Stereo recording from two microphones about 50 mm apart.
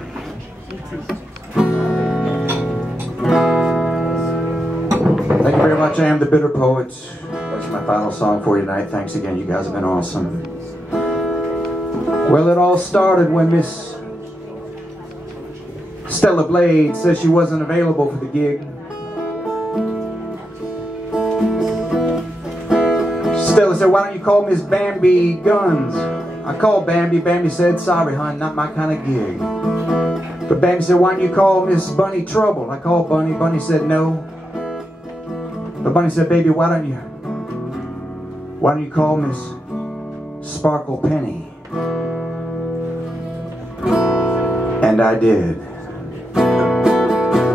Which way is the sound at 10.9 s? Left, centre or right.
Centre.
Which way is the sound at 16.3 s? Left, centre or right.
Left.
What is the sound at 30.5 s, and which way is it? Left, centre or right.
Speech, left.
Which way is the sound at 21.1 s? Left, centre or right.
Centre.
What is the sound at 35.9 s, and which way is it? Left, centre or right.
Speech, left.